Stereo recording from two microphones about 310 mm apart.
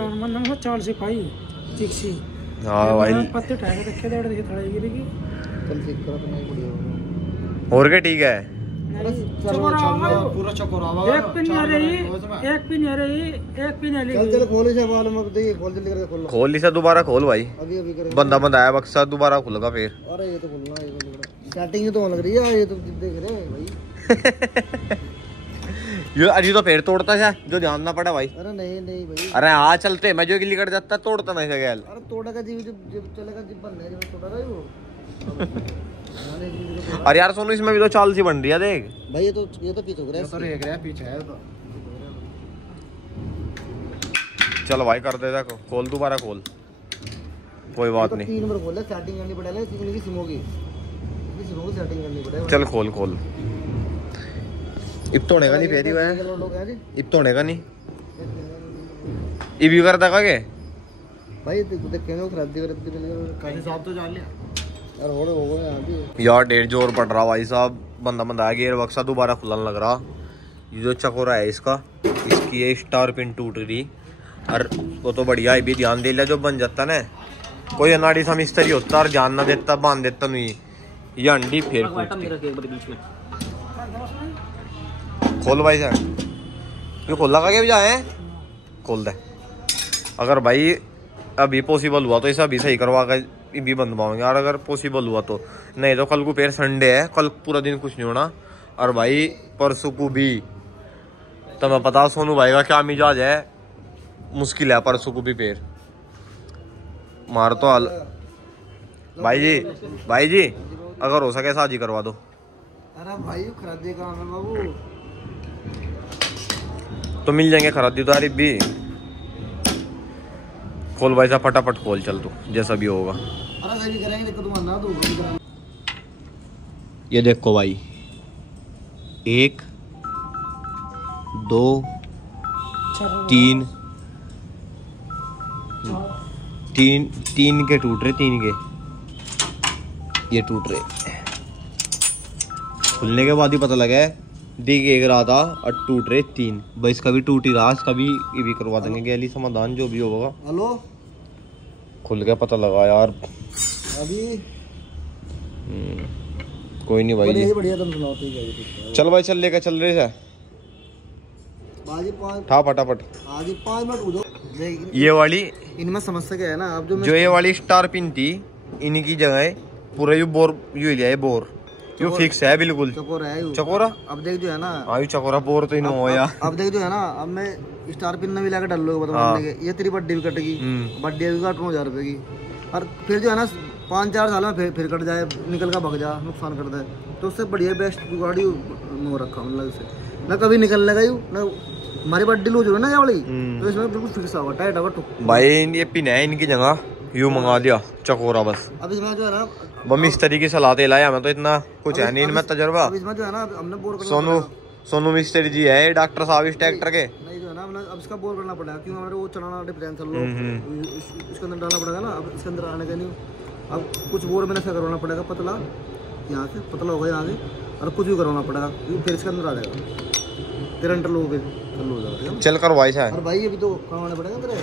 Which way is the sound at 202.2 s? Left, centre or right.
Centre.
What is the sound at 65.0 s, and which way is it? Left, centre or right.
Speech, left.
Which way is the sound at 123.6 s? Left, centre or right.
Centre.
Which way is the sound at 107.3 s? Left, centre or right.
Centre.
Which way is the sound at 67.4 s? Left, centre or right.
Centre.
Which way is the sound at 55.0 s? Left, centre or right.
Centre.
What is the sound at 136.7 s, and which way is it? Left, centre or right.
Speech, centre.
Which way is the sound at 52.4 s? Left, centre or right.
Centre.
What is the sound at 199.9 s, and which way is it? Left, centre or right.
A man's voice, centre.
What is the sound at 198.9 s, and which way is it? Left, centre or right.
A man's voice, right.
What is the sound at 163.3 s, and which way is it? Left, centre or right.
Speech, centre.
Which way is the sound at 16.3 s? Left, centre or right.
Centre.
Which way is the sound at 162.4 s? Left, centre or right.
Left.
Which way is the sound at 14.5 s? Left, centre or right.
Left.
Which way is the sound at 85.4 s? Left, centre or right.
Centre.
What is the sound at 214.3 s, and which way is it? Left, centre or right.
A man's voice, centre.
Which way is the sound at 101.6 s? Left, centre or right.
Centre.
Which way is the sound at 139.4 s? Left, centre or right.
Centre.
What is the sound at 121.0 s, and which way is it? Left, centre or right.
A man's voice, centre.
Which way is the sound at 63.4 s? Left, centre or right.
Centre.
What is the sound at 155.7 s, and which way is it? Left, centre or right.
Tick-tock, centre.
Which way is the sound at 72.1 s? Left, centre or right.
Right.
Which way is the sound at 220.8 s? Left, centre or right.
Centre.